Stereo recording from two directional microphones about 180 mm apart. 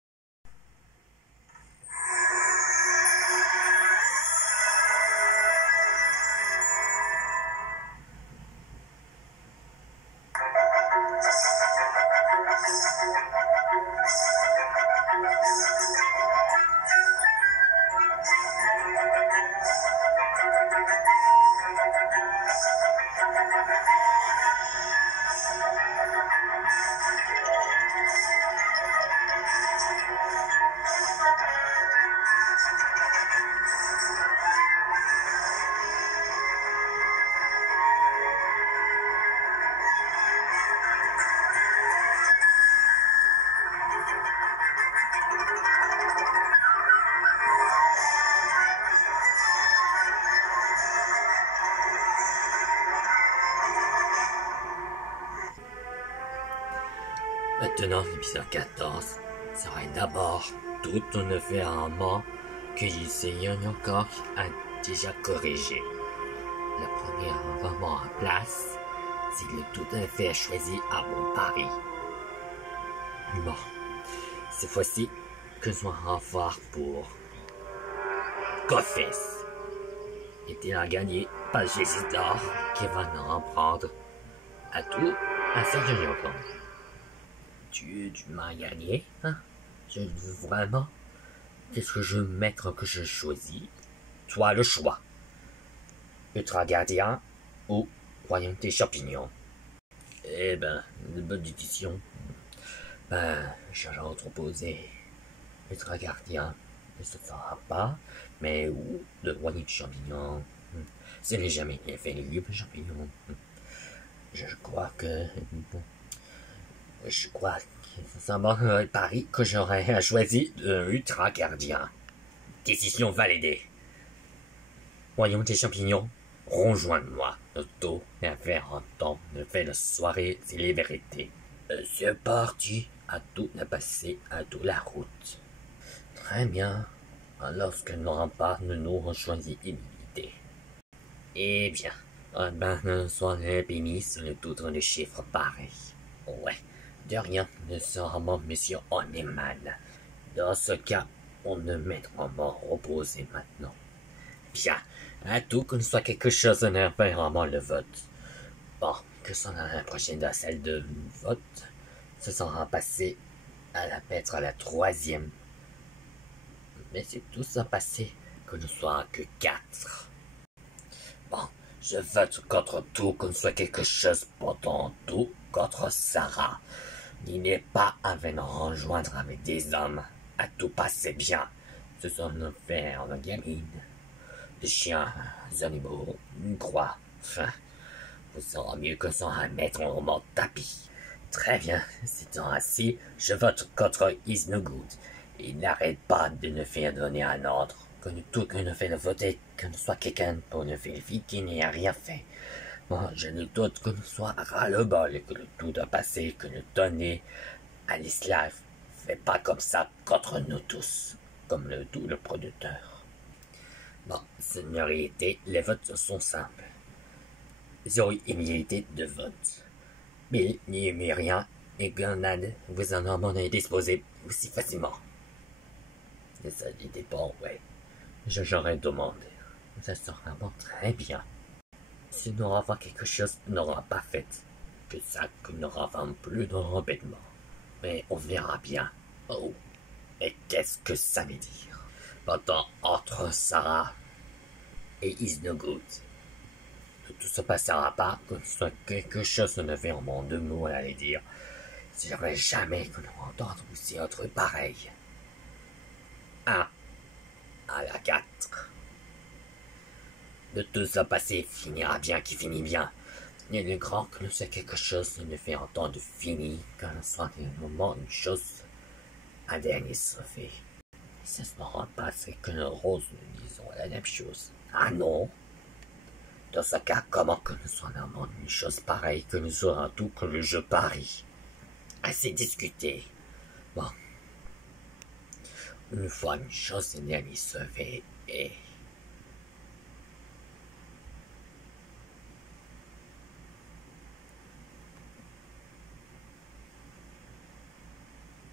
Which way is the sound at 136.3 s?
15° left (ahead or behind).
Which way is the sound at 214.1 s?
15° left (ahead or behind).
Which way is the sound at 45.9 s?
Centre (ahead or behind).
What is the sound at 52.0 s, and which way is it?
Music, 45° left (ahead or behind).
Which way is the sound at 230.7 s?
15° left (ahead or behind).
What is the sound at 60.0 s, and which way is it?
Speech, 15° left (ahead or behind).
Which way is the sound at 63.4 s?
10° left (ahead or behind).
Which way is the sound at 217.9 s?
20° left (ahead or behind).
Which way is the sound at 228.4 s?
15° left (ahead or behind).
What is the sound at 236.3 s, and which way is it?
Speech, 15° left (ahead or behind).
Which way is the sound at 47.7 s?
15° right (ahead or behind).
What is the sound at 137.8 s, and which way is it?
Speech, 15° left (ahead or behind).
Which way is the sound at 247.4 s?
20° left (ahead or behind).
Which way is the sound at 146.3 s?
10° left (ahead or behind).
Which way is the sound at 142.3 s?
10° left (ahead or behind).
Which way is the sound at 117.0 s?
25° left (ahead or behind).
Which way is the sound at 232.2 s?
10° left (ahead or behind).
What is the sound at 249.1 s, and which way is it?
Speech, 15° left (ahead or behind).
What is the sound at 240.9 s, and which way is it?
Speech, 20° left (ahead or behind).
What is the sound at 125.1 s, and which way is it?
Speech, 15° left (ahead or behind).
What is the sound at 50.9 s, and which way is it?
Music, 15° right (ahead or behind).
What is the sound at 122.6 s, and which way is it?
Speech, 10° left (ahead or behind).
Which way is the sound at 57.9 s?
10° left (ahead or behind).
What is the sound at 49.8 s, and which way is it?
Music, centre (ahead or behind).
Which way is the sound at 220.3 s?
20° left (ahead or behind).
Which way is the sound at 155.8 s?
20° left (ahead or behind).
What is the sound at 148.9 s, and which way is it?
Speech, 15° left (ahead or behind).